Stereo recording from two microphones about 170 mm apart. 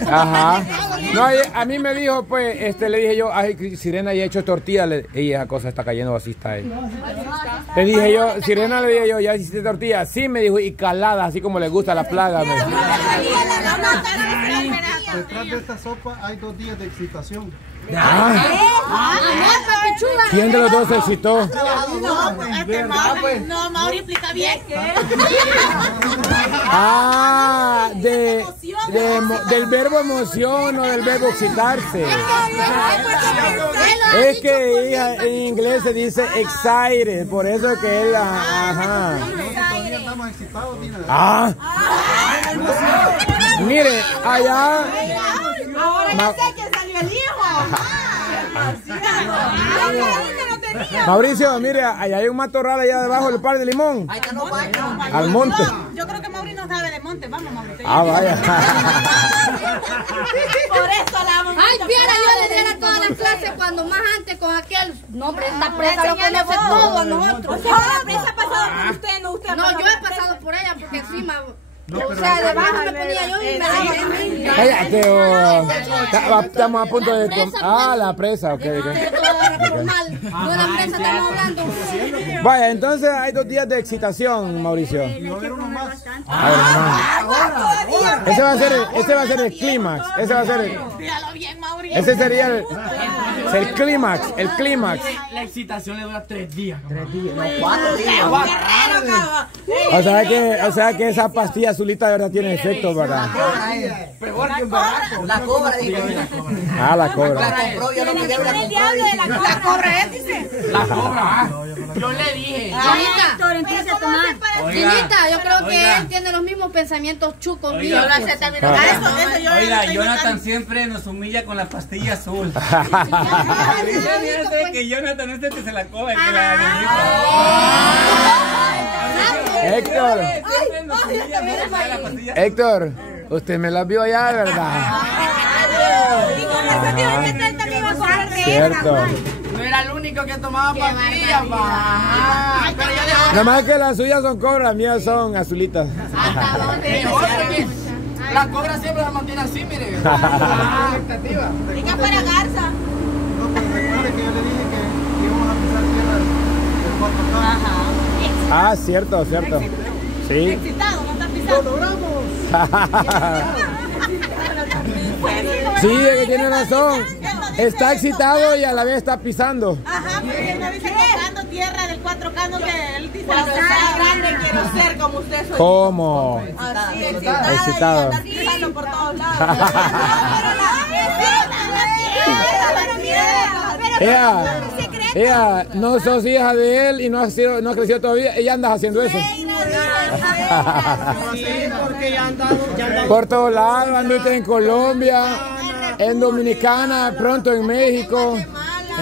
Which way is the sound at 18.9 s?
10° right (ahead or behind).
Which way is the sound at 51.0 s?
25° left (ahead or behind).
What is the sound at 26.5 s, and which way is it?
Speech, 30° left (ahead or behind).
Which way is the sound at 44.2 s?
10° left (ahead or behind).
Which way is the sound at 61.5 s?
60° right (ahead or behind).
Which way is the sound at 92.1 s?
20° left (ahead or behind).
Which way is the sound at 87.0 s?
Centre (ahead or behind).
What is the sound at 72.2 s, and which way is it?
Speech, 15° right (ahead or behind).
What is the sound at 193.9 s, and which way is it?
Speech, 40° left (ahead or behind).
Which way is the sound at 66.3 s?
10° right (ahead or behind).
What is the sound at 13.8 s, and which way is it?
Speech, 10° right (ahead or behind).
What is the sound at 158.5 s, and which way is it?
Speech, 25° left (ahead or behind).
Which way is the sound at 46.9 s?
25° left (ahead or behind).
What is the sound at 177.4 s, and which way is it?
Speech, 20° left (ahead or behind).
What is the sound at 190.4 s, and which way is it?
Speech, 20° left (ahead or behind).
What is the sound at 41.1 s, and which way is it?
Speech, 20° left (ahead or behind).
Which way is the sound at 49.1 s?
90° left.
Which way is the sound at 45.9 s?
30° left (ahead or behind).